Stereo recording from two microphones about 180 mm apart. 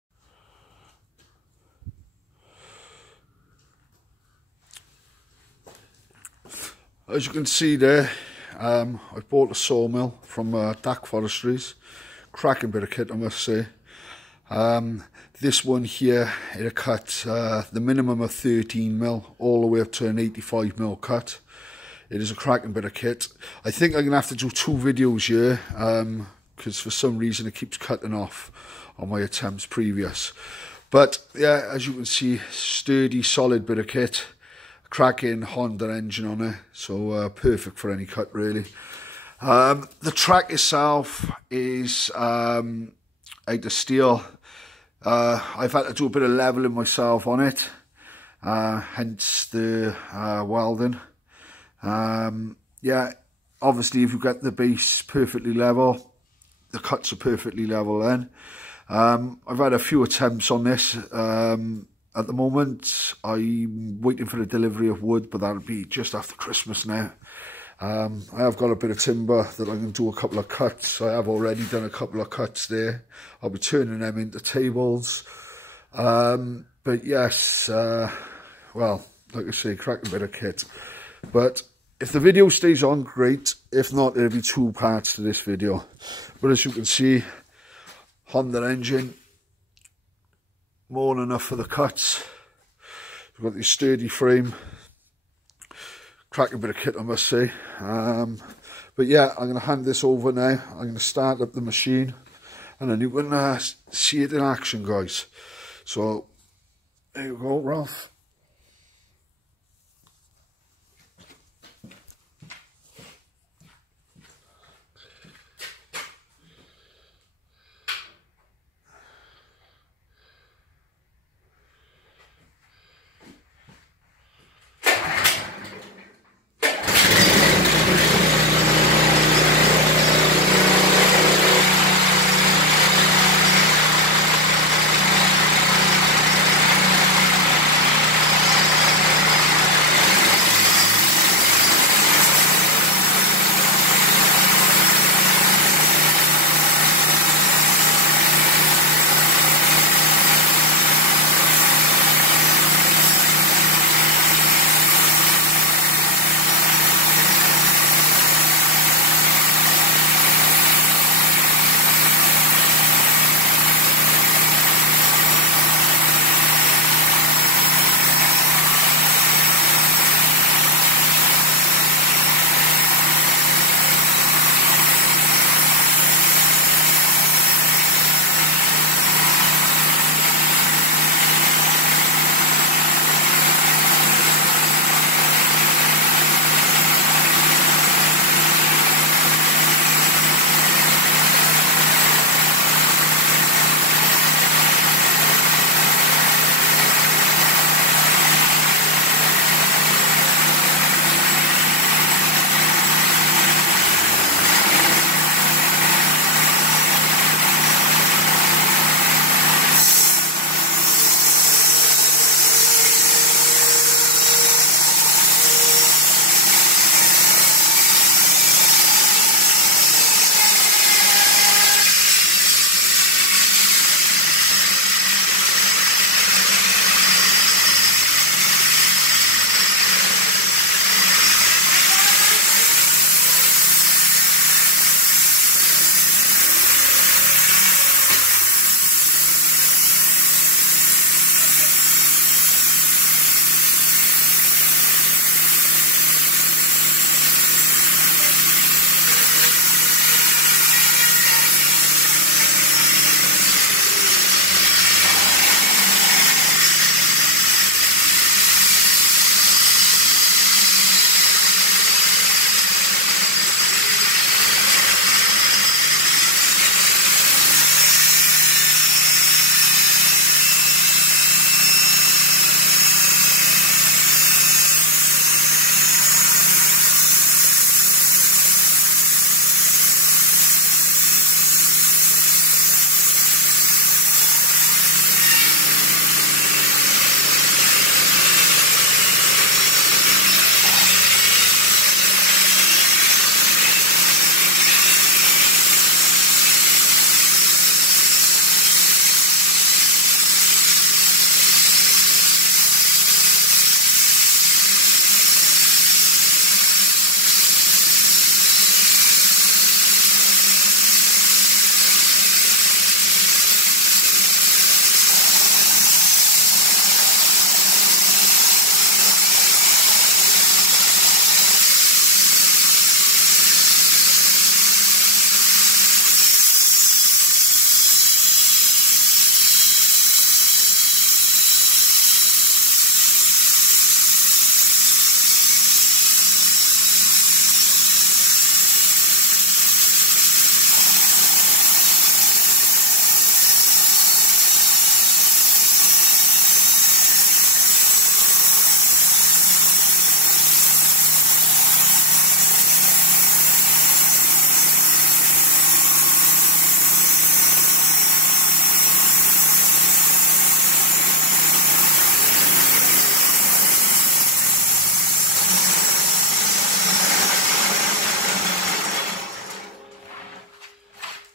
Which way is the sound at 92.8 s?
5° right (ahead or behind).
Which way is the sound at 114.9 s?
10° right (ahead or behind).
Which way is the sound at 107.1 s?
15° right (ahead or behind).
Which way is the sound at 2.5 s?
5° right (ahead or behind).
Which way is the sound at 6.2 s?
5° right (ahead or behind).